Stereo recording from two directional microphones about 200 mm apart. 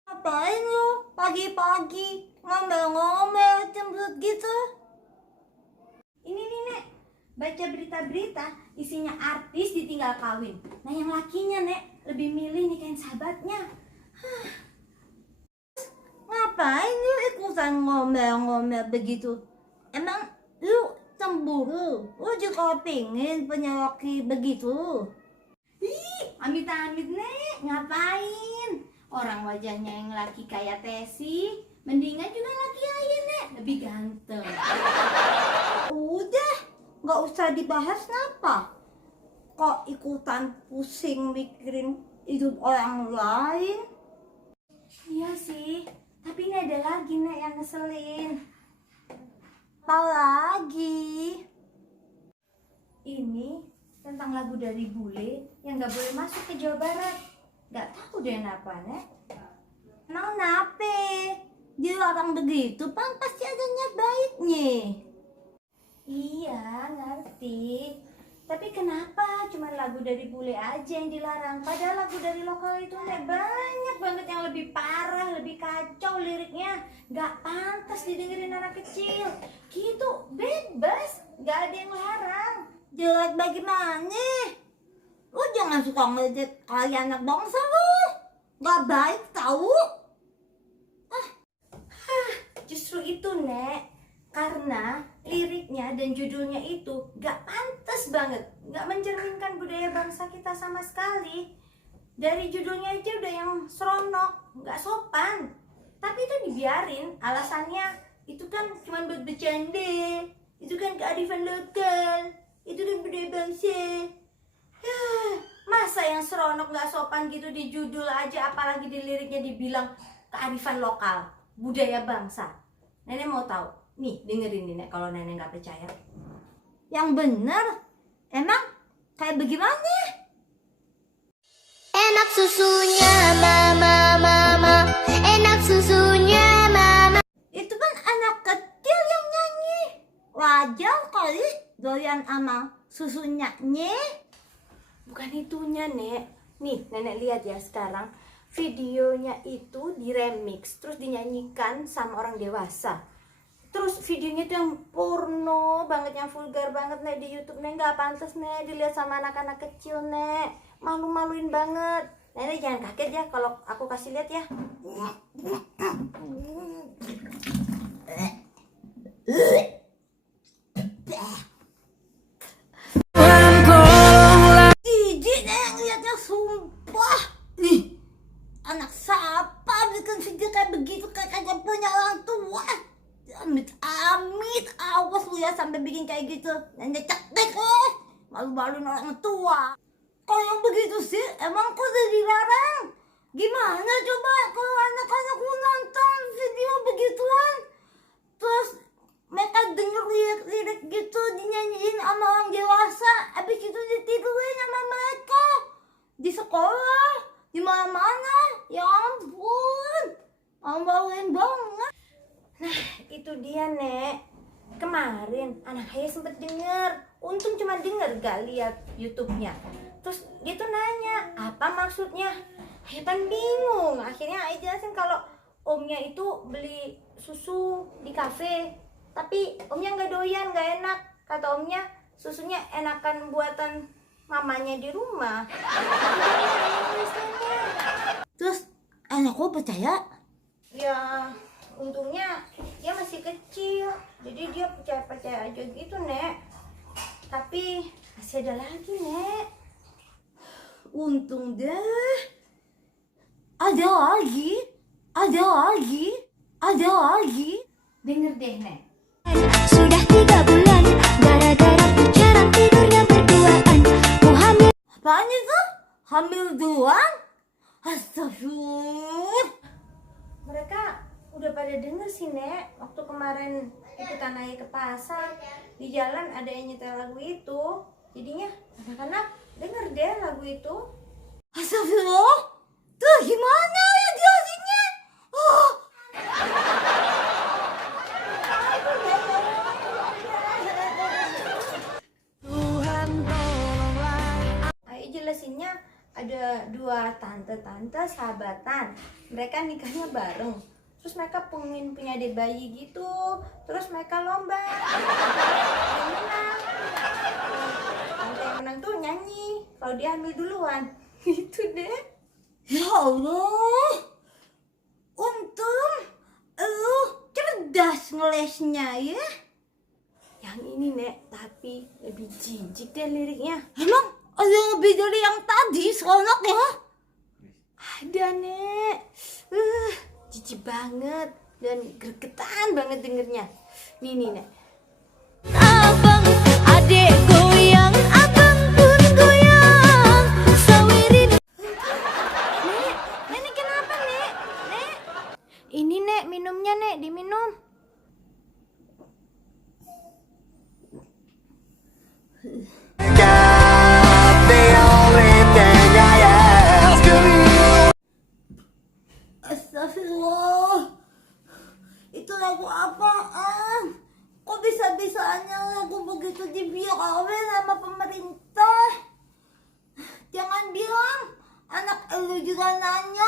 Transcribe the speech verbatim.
Ngapain lo pagi-pagi ngomel-ngomel cemberut gitu? Ini nih Nek, baca berita-berita isinya artis ditinggal kawin. Nah yang lakinya Nek lebih milih nikahin sahabatnya. Huh. Ngapain lu ikutan ngomel-ngomel begitu? Emang lu cemburu? Lu juga pengen punya laki begitu? Ih, amit-amit Nek, ngapain? Orang wajahnya yang laki kayak Tesi, mendingan juga laki Ayen Nek, lebih ganteng. Udah, gak usah dibahas kenapa? Kok ikutan pusing mikirin hidup orang lain? Iya sih, tapi ini ada lagi Nek yang ngeselin. Apa lagi? Ini tentang lagu dari bule yang gak boleh masuk ke Jawa Barat. Gak tahu deh kenapa Nek. Emang kenapa? Dilarang begitu kan pasti ada niat baiknya. Iya ngerti. Tapi kenapa cuma lagu dari bule aja yang dilarang? Padahal lagu dari lokal itu Nek banyak banget yang lebih parah, lebih kacau liriknya. Gak pantas didengerin anak kecil. Gitu bebas, gak ada yang larang. Jelek bagaimana? Lu jangan suka ngejek kayak anak bangsa lu. Gak baik tahu. Ah. Hah, justru itu Nek. Karena liriknya dan judulnya itu gak pantas banget. Gak mencerminkan budaya bangsa kita sama sekali. Dari judulnya aja udah yang seronok, gak sopan. Tapi itu dibiarin, alasannya itu kan cuma buat bercanda. Itu kan kearifan lokal. Itu kan budaya bangsa. Masa yang seronok gak sopan gitu di judul aja, apalagi di liriknya dibilang kearifan lokal, budaya bangsa. Nenek mau tahu? Nih dengerin nih Nek kalau Nenek gak percaya. Yang bener? Emang kayak bagaimana? Enak susunya mama mama, enak susunya mama. Itu kan anak kecil yang nyanyi. Wajar kali doyan ama susunya nye. Bukan itunya Nek. Nih Nenek lihat ya sekarang. Videonya itu diremix, terus dinyanyikan sama orang dewasa. Terus videonya itu yang porno banget, yang vulgar banget Nek di YouTube. Nek gak pantas Nek dilihat sama anak-anak kecil Nek. Malu-maluin banget. Nenek jangan kaget ya kalau aku kasih lihat ya. Jijik Nek ngeliatnya, sumpah. Ih, anak siapa bikin video kayak begitu, kayak kagak punya orang tua. Amit amit, awas lu ya sampai bikin kayak gitu. Nenek cekik eh, malu-maluin orang tua. Kalau yang begitu sih, emang kok udah dilarang? Gimana coba kalau anak-anak lu nonton video begituan? Terus mereka denger lirik-lirik gitu dinyanyiin sama orang dewasa. Abis itu ditidurin sama mereka di sekolah, di mana-mana. Ya ampun, ambalin banget. Nah itu dia Nek, kemarin anak ayah sempet denger. Untung cuma denger, gak lihat YouTube-nya. Terus dia tuh nanya, apa maksudnya? Ayah kan bingung. Akhirnya ayah jelasin kalau omnya itu beli susu di kafe, tapi omnya nggak doyan, nggak enak. Kata omnya susunya enakan buatan mamanya di rumah. Terus anakku percaya? Ya untungnya dia masih kecil, jadi dia percaya-percaya aja gitu Nek. Tapi masih ada lagi Nek. Untung deh. Ada lagi, ada lagi, ada lagi. Denger deh Nek. Sudah tiga bulan gara-gara pacaran tidurnya berduaan. Mau hamil. Apaan itu? Hamil doang? Astagfirullah. Mereka udah pada denger sih Nek. Waktu kemarin ikutan ayah ke pasar, di jalan ada yang nyetel lagu itu. Jadinya anak-anak denger deh lagu itu. Astagfirullah. Tuh gimana ya jelasinnya? Oh. Ayah jelasinnya ada dua tante-tante sahabatan. Mereka nikahnya bareng. Terus mereka pengen punya adik bayi gitu. Terus mereka lomba. Yang menang. Tante yang menang tuh nyanyi kalau dia hamil duluan. Gitu deh. Ya Allah. Untung lu cerdas ngelesnya ya. Yang ini Nek, tapi lebih jijik deh liriknya. Emang ada lebih dari yang tadi seronok ya? Ada Nek. Uh. Jijik banget dan gregetan banget dengernya. Nih nih Nek. Abang adek goyang, abang pun goyang. Sawirin. Nek, Nek kenapa Nek? Nek. Ini Nek minumnya Nek, diminum. Astagfirullah. Itu lagu apaan? Kok bisa-bisanya lagu begitu diviralin sama pemerintah? Jangan bilang anak elu juga nanya.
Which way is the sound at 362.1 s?
10° left (ahead or behind).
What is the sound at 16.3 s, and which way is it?
A child's voice, 5° left (ahead or behind).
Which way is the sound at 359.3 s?
10° left (ahead or behind).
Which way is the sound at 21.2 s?
5° left (ahead or behind).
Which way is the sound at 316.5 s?
Centre (ahead or behind).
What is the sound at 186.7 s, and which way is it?
Speech, 5° left (ahead or behind).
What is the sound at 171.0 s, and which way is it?
Throat clearing, 15° left (ahead or behind).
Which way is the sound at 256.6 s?
5° left (ahead or behind).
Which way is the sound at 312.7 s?
Centre (ahead or behind).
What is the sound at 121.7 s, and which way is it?
A woman's voice, 5° left (ahead or behind).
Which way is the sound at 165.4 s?
10° left (ahead or behind).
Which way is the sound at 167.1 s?
5° left (ahead or behind).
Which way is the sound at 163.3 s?
10° left (ahead or behind).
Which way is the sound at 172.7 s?
5° left (ahead or behind).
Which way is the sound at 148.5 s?
10° left (ahead or behind).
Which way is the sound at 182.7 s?
5° left (ahead or behind).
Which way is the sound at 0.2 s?
5° left (ahead or behind).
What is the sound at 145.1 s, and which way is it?
A child's voice, 5° left (ahead or behind).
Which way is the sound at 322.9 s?
5° left (ahead or behind).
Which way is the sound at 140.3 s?
5° left (ahead or behind).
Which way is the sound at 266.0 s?
5° left (ahead or behind).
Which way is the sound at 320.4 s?
5° left (ahead or behind).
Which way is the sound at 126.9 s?
5° left (ahead or behind).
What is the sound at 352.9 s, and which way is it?
Music, centre (ahead or behind).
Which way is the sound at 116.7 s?
10° left (ahead or behind).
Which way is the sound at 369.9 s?
10° left (ahead or behind).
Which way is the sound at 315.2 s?
Centre (ahead or behind).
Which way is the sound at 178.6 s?
5° left (ahead or behind).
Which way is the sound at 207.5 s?
5° left (ahead or behind).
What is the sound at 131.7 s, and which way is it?
Music, centre (ahead or behind).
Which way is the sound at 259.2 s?
Centre (ahead or behind).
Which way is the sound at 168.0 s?
10° left (ahead or behind).